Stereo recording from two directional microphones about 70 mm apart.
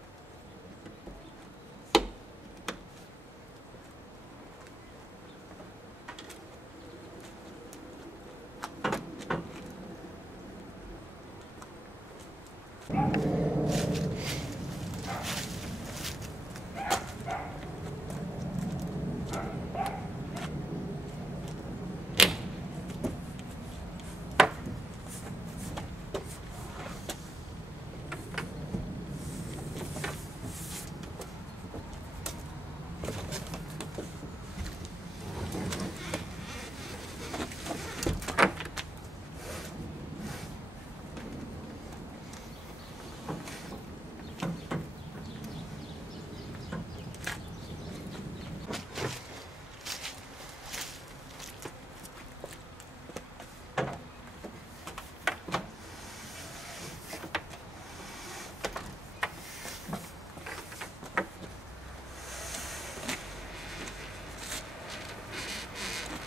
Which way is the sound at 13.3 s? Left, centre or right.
Centre.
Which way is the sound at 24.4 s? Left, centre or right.
Centre.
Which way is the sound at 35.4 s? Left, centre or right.
Centre.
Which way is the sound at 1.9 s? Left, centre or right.
Centre.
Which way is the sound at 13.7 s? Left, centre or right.
Centre.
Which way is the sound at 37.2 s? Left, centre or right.
Centre.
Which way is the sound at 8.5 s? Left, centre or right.
Centre.